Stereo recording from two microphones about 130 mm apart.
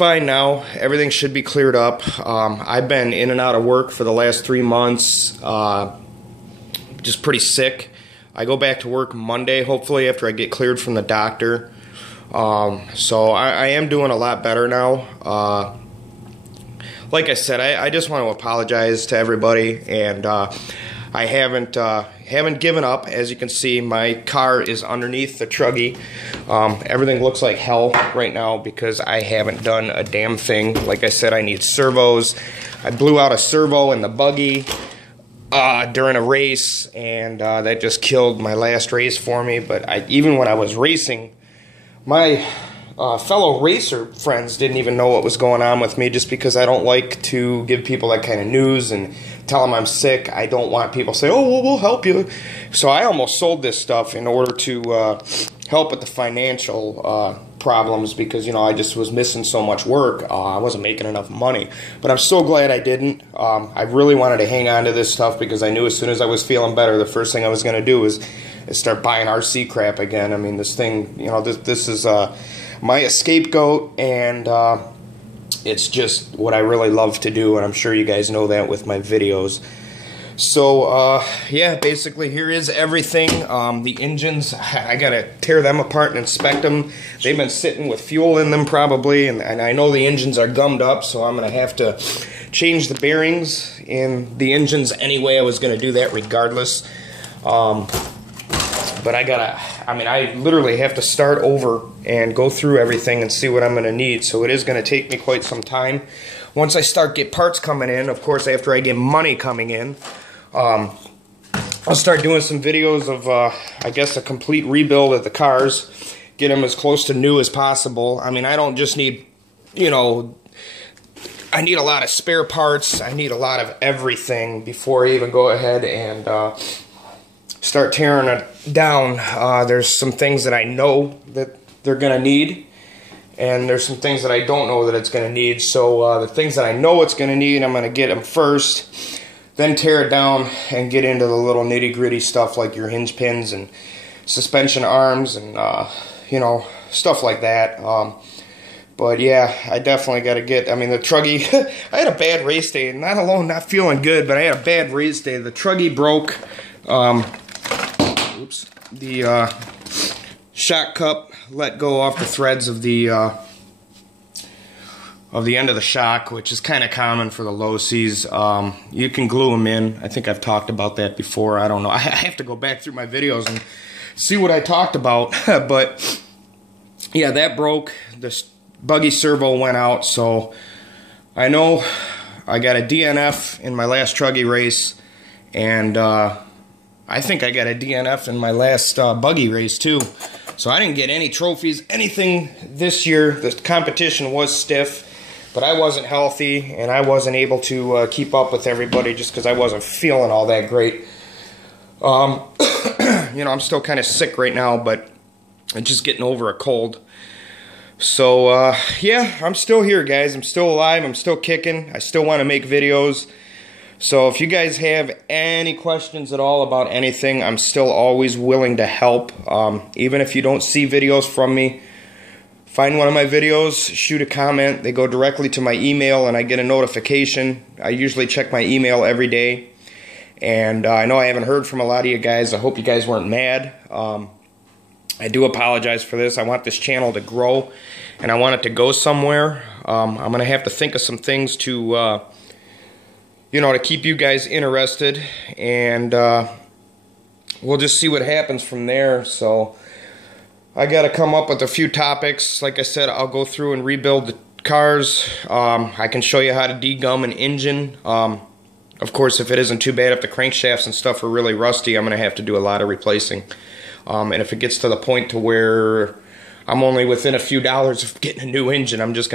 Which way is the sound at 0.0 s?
5° right (ahead or behind).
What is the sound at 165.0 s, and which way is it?
Speech, 20° left (ahead or behind).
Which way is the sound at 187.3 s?
20° left (ahead or behind).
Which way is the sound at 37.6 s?
15° right (ahead or behind).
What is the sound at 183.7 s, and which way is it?
Speech, 20° left (ahead or behind).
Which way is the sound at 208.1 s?
10° left (ahead or behind).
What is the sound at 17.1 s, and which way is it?
Speech, centre (ahead or behind).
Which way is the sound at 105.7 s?
40° left (ahead or behind).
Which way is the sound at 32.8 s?
5° right (ahead or behind).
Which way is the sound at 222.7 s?
15° left (ahead or behind).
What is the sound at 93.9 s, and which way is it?
Speech, 10° right (ahead or behind).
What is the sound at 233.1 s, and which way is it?
Speech, 15° left (ahead or behind).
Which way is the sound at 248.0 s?
15° right (ahead or behind).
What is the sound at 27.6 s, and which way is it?
Speech, 20° right (ahead or behind).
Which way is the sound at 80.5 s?
45° left (ahead or behind).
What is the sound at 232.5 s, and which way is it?
Speech, 25° left (ahead or behind).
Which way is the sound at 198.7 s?
10° left (ahead or behind).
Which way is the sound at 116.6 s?
50° left (ahead or behind).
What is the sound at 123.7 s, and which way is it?
Speech, 20° left (ahead or behind).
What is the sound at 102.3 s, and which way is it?
Speech, 20° right (ahead or behind).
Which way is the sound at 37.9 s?
5° right (ahead or behind).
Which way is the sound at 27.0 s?
30° right (ahead or behind).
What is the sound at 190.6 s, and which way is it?
Speech, 45° left (ahead or behind).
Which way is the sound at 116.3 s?
30° left (ahead or behind).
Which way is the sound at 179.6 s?
30° left (ahead or behind).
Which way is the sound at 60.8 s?
35° left (ahead or behind).